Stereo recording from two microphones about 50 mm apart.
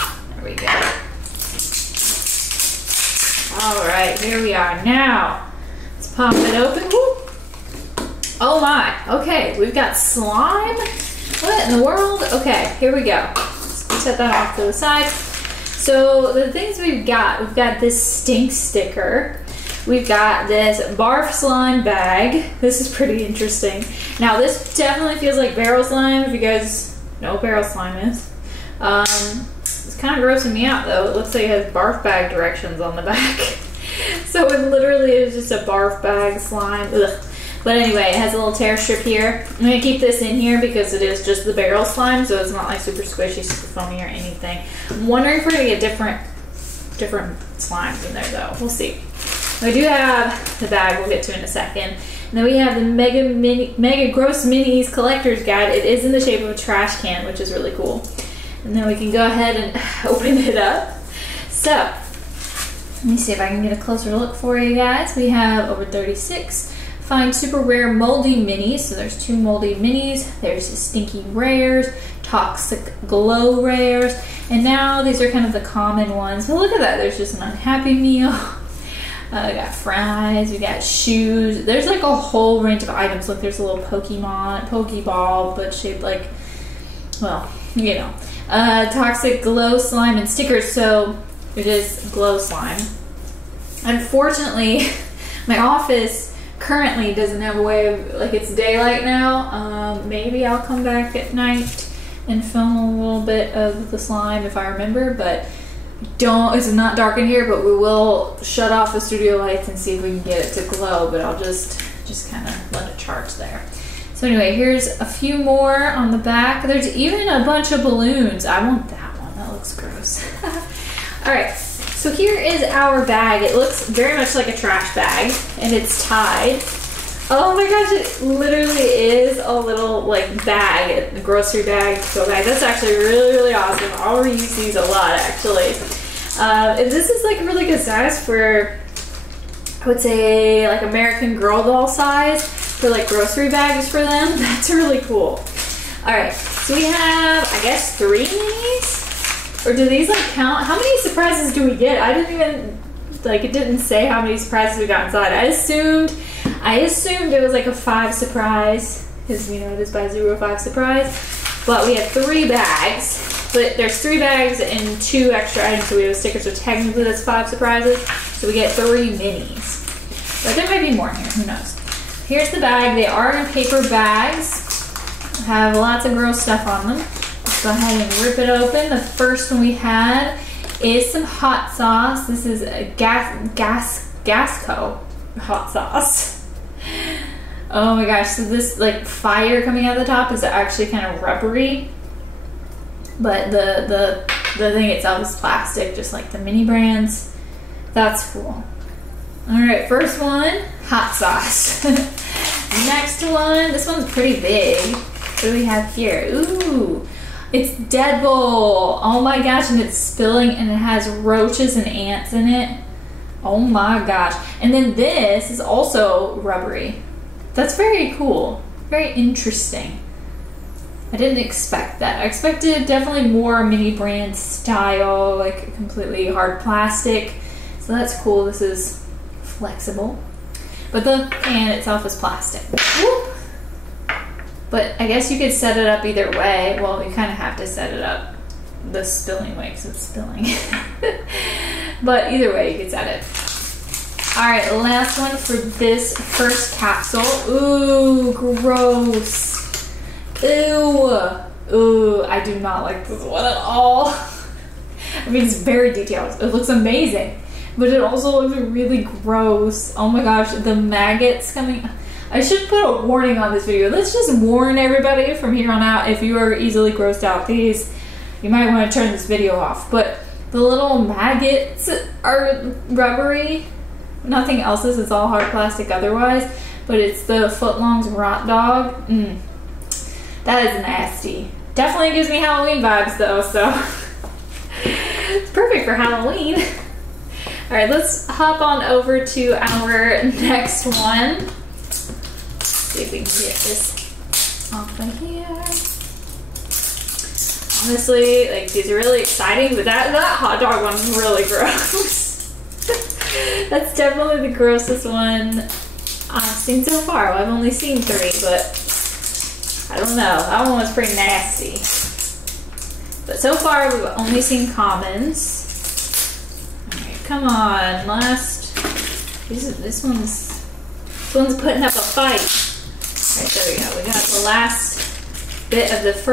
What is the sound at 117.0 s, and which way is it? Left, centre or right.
Speech, right.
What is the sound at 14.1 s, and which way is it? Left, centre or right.
Speech, centre.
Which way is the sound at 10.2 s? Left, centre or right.
Centre.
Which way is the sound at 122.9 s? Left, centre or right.
Centre.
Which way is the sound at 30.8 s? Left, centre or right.
Centre.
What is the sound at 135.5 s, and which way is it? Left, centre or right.
A woman's voice, centre.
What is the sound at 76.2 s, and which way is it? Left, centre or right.
Speech, right.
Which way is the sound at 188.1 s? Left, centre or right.
Right.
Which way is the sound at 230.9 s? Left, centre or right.
Right.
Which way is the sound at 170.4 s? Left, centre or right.
Right.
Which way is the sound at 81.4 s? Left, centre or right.
Right.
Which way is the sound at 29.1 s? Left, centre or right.
Centre.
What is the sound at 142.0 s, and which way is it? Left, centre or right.
Speech, right.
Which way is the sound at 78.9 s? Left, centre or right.
Right.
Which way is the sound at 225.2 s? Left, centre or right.
Right.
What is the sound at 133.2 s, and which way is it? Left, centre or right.
Speech, right.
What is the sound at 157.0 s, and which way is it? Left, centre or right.
Speech, right.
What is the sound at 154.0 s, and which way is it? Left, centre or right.
A woman's voice, centre.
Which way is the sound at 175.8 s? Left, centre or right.
Right.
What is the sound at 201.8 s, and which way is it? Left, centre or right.
Speech, right.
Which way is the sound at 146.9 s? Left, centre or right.
Centre.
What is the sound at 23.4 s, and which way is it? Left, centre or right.
A woman's voice, centre.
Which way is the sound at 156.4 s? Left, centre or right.
Right.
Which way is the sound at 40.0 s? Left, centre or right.
Right.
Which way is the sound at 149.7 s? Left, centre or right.
Centre.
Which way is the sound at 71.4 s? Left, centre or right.
Right.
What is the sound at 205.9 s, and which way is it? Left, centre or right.
Speech, right.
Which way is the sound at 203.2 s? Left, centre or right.
Right.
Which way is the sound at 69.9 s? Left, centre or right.
Right.